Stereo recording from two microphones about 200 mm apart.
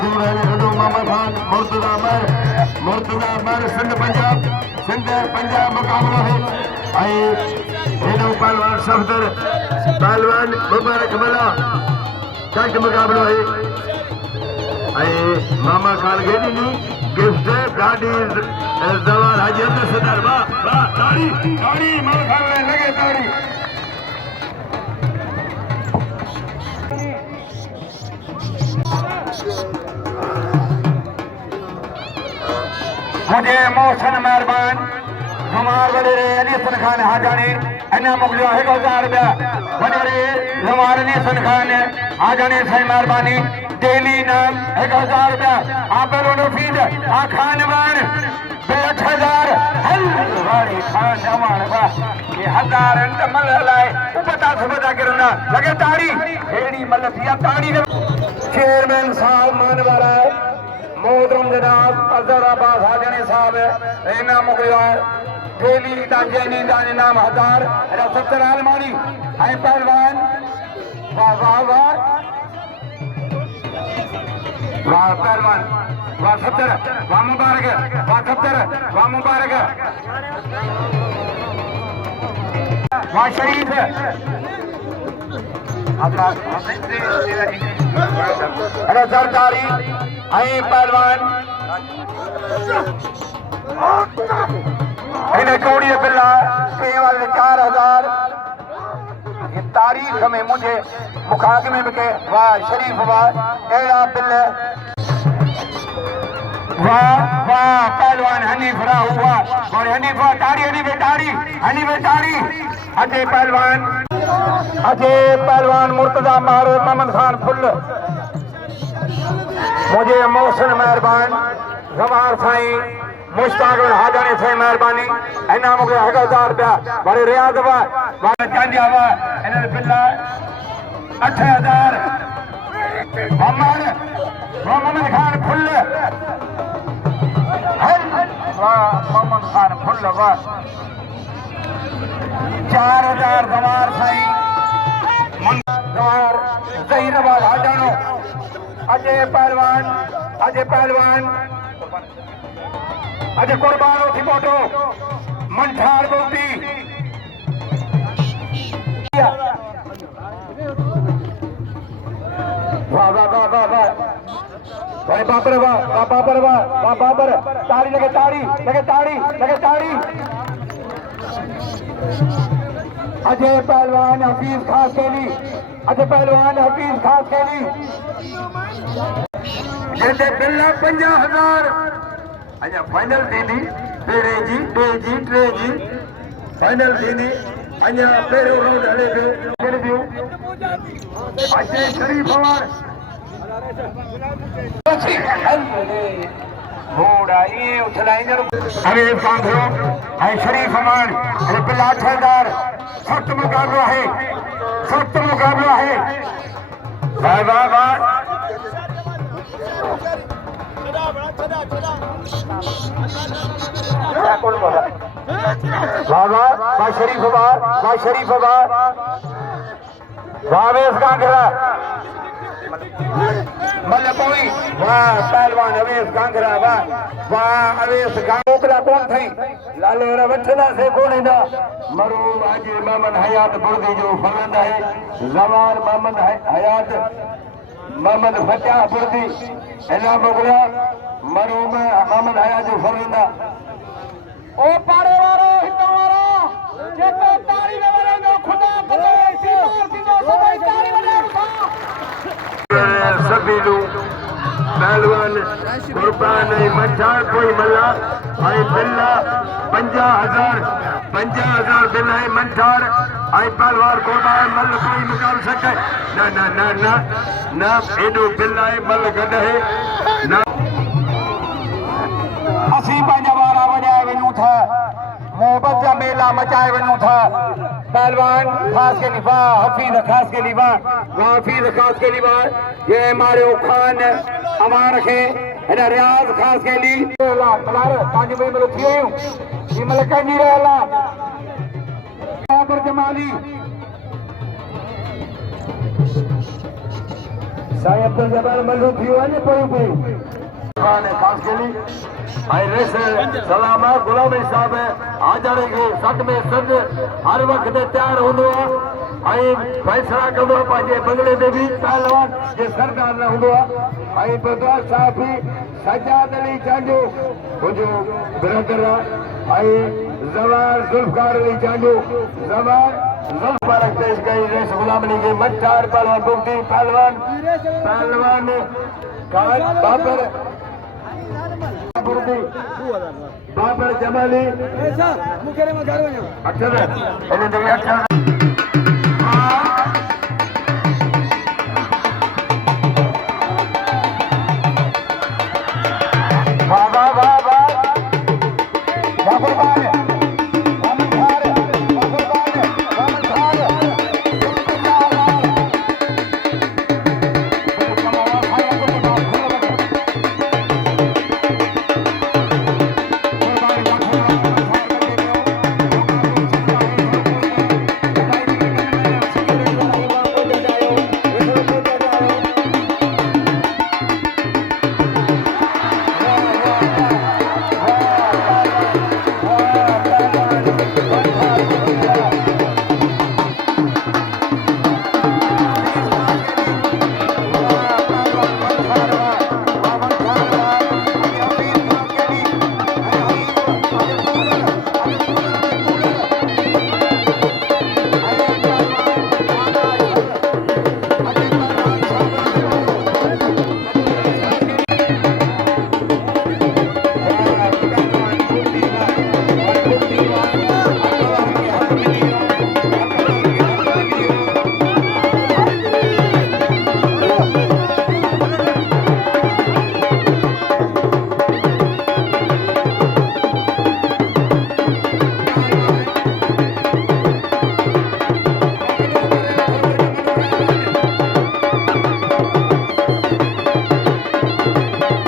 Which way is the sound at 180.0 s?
55° right (ahead or behind).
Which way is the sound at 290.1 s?
30° right (ahead or behind).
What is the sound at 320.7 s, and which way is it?
A man's voice, 50° right (ahead or behind).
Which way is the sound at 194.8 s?
20° right (ahead or behind).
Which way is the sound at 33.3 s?
5° left (ahead or behind).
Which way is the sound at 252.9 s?
10° left (ahead or behind).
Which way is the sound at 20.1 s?
35° left (ahead or behind).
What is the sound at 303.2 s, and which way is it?
A man's voice, 15° right (ahead or behind).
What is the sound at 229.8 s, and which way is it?
A man's voice, 50° right (ahead or behind).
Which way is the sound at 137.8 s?
20° right (ahead or behind).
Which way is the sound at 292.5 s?
50° right (ahead or behind).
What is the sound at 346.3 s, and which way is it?
Music, 40° right (ahead or behind).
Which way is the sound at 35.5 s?
10° right (ahead or behind).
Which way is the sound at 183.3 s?
55° right (ahead or behind).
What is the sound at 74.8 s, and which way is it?
A man's voice, 50° right (ahead or behind).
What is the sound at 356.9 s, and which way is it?
Music, 50° right (ahead or behind).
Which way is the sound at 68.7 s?
55° right (ahead or behind).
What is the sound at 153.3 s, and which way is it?
A man's voice, 40° right (ahead or behind).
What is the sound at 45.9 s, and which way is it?
A man's voice, 10° right (ahead or behind).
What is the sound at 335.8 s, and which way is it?
A man's voice, 55° right (ahead or behind).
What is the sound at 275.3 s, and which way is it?
A man's voice, 15° right (ahead or behind).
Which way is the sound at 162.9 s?
55° right (ahead or behind).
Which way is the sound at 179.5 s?
50° left (ahead or behind).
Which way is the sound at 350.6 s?
40° right (ahead or behind).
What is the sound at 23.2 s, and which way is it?
Run, 55° right (ahead or behind).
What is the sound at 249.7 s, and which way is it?
Speech, 60° right (ahead or behind).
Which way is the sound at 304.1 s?
15° right (ahead or behind).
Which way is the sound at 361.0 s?
35° right (ahead or behind).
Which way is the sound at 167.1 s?
45° right (ahead or behind).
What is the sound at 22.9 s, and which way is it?
Run, 50° left (ahead or behind).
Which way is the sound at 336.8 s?
30° right (ahead or behind).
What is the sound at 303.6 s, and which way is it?
Speech, 30° right (ahead or behind).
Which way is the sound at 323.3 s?
30° right (ahead or behind).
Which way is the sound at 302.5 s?
30° right (ahead or behind).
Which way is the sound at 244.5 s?
60° right (ahead or behind).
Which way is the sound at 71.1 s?
55° right (ahead or behind).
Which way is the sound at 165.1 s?
55° right (ahead or behind).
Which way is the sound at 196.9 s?
45° right (ahead or behind).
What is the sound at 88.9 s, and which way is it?
Speech, 15° left (ahead or behind).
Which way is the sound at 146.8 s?
50° right (ahead or behind).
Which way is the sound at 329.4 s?
30° right (ahead or behind).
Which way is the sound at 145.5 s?
50° right (ahead or behind).